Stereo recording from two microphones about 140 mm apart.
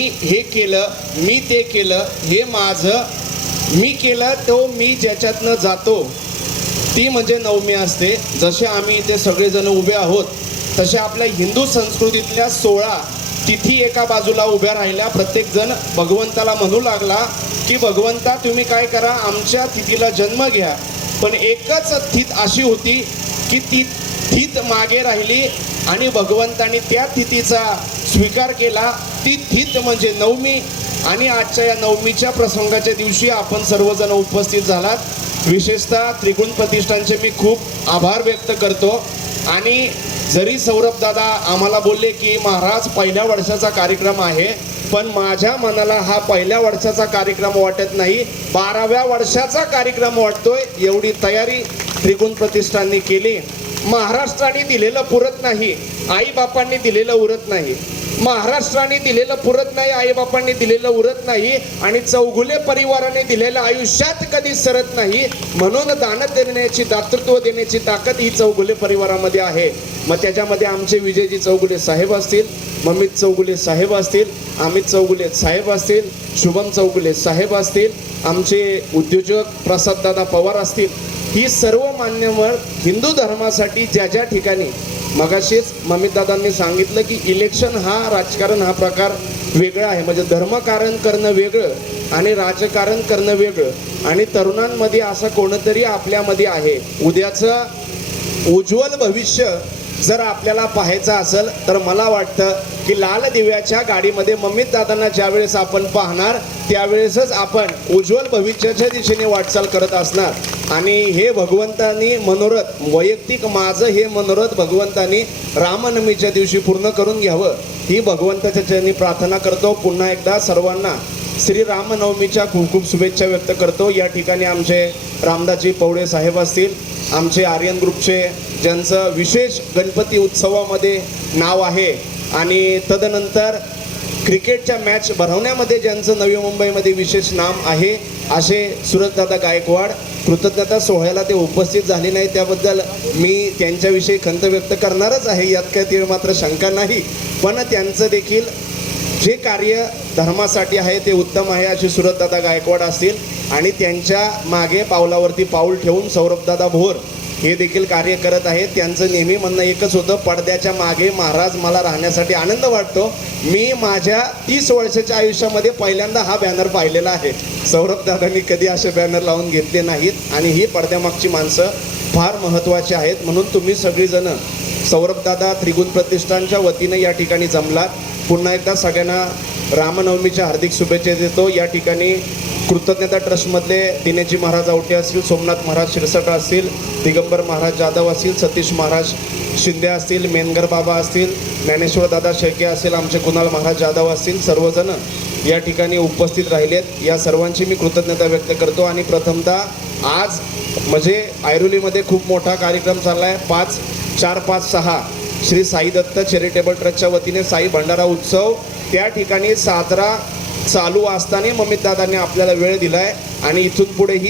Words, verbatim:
हे केलं, मी ते केलं, हे माझं, मी केलं तो मी ज्याच्यातनं जातो, ती म्हणजे नवमी असते. जसे आम्ही इथे सगळेजण उभे आहोत तसे आपल्या हिंदू संस्कृतीतल्या सोळा तिथी एका बाजूला उभ्या राहिल्या. प्रत्येकजण भगवंताला म्हणू लागला की भगवंता तुम्ही काय करा, आमच्या तिथीला जन्म घ्या. पण एकच तिथ अशी होती की ती तिथ मागे राहिली आणि भगवंताने त्या तिथीचा स्वीकार केला. ती तिथ म्हणजे नवमी. आणि आजच्या या नवमीच्या प्रसंगाच्या दिवशी आपण सर्वजण उपस्थित झालात. विशेषतः त्रिगुण प्रतिष्ठानचे मी खूप आभार व्यक्त करतो. आणि जरी सौरभ दादा आम्हाला बोलले की महाराज पहिल्या वर्षाचा कार्यक्रम आहे, पण माझ्या मनाला हा पहिल्या वर्षाचा कार्यक्रम वाटत नाही, बाराव्या वर्षाचा कार्यक्रम वाटतोय. एवढी तयारी त्रिगुण प्रतिष्ठानने केली. महाराष्ट्राने दिलेलं पुरत नाही, आई बापांनी दिलेलं उरत नाही. महाराष्ट्राने दिलेलं पुरत नाही, आई बापांनी दिलेलं उरत नाही. आणि चौगुले परिवाराने दिलेलं आयुष्यात कधी सरत नाही. म्हणून दान देण्याची, दातृत्व देण्याची ताकद ही चौगुले परिवारामध्ये आहे. मग त्याच्यामध्ये आमचे विजयजी चौगुले साहेब असतील, मम्मी चौगुले साहेब असतील, अमित चौगुले साहेब असतील, शुभम चौगुले साहेब असतील, आमचे उद्योजक प्रसाददादा पवार असतील. ही सर्व मान्यवर हिंदू धर्मासाठी ज्या ज्या ठिकाणी, मगाशीच ममित दादांनी सांगितलं की इलेक्शन हा, राजकारण हा प्रकार वेगळा आहे. म्हणजे धर्मकारण करणं वेगळं आणि राजकारण करणं वेगळं. आणि तरुणांमध्ये असं कोणतरी आपल्यामध्ये आहे. उद्याचं उज्ज्वल भविष्य जर आपल्याला पाहायचं असेल तर मला वाटतं की लाल दिव्याच्या गाडीमध्ये ममित दादांना ज्यावेळेस आपण पाहणार त्यावेळेसच आपण उज्ज्वल भविष्याच्या दिशेने वाटचाल करत असणार. आणि हे भगवंतांनी मनोरथ, वैयक्तिक माझं हे मनोरथ भगवंतांनी रामनवमीच्या दिवशी पूर्ण करून घ्यावं ही भगवंताच्या चरणी प्रार्थना करतो. पुन्हा एकदा सर्वांना श्री रामनवमीच्या खूप खूप शुभेच्छा व्यक्त करतो. या ठिकाणी आमचे रामदासजी पवळे साहेब असतील, आमचे आर्यन ग्रुपचे ज्यांचं विशेष गणपती उत्सवामध्ये नाव आहे आणि तदनंतर क्रिकेटच्या मॅच भरवण्यामध्ये ज्यांचं नवी मुंबईमध्ये विशेष नाम आहे असे सुरजदादा गायकवाड. कृतज्ञता सोहळ्याला ते उपस्थित झाले नाही त्याबद्दल मी त्यांच्याविषयी खंत व्यक्त करणारच आहे, यात काही तीळ मात्र शंका नाही. पण त्यांचं देखील जे कार्य धर्मासाठी आहे ते उत्तम आहे असे सुरजदादा गायकवाड असतील. आणि त्यांच्या मागे पावलावरती पाऊल ठेवून सौरभदादा भोर हे देखील कार्य करत आहेत. त्यांचं नेहमी म्हणणं एकच होतं, पडद्याच्या मागे महाराज मला राहण्यासाठी आनंद वाटतो. मी माझ्या तीस वर्षाच्या आयुष्यामध्ये पहिल्यांदा हा बॅनर पाहिलेला आहे. सौरभदादांनी कधी असे बॅनर लावून घेतले नाहीत. आणि ही पडद्यामागची माणसं फार महत्त्वाची आहेत. म्हणून तुम्ही सगळीजणं सौरभदादा त्रिगुण प्रतिष्ठानच्या वतीनं या ठिकाणी जमलात. पुन्हा एकदा सगळ्यांना रामनवमीच्या हार्दिक शुभेच्छा देतो. या ठिकाणी कृतज्ञता ट्रस्टमधले दिनेजी महाराज आवटे असतील, सोमनाथ महाराज शिरसट असतील, दिगंबर महाराज जाधव असतील, सतीश महाराज शिंदे असतील, मेनगर बाबा असतील, ज्ञानेश्वर दादा शेळके असतील, आमचे कुणाल महाराज जाधव असतील, सर्वजण या ठिकाणी उपस्थित राहिलेत. या सर्वांची मी कृतज्ञता व्यक्त करतो. आणि प्रथमतः आज म्हणजे ऐरोलीमध्ये खूप मोठा कार्यक्रम चालला आहे. पाच चार पाच सहा श्री साई दत्त चॅरिटेबल ट्रस्टच्या वतीने साई भंडारा उत्सव त्या ठिकाणी साजरा चालू असताना ममित दादांनी आपल्याला वेळ दिला आहे. आणि इथून पुढेही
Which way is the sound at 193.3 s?
20° left (ahead or behind).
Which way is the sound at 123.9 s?
30° left (ahead or behind).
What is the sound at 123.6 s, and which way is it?
Speech, 15° left (ahead or behind).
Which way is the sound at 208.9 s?
30° left (ahead or behind).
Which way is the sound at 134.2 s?
25° left (ahead or behind).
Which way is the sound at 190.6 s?
25° left (ahead or behind).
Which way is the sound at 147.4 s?
25° left (ahead or behind).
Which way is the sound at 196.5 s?
25° left (ahead or behind).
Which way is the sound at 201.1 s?
20° left (ahead or behind).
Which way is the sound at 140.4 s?
15° left (ahead or behind).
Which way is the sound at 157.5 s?
25° left (ahead or behind).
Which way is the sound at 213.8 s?
35° left (ahead or behind).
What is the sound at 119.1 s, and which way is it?
Speech, 20° left (ahead or behind).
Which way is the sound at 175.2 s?
20° left (ahead or behind).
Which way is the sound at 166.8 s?
20° left (ahead or behind).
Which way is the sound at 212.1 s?
30° left (ahead or behind).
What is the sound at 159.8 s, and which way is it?
Speech, 15° left (ahead or behind).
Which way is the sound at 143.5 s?
25° left (ahead or behind).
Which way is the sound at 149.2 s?
20° left (ahead or behind).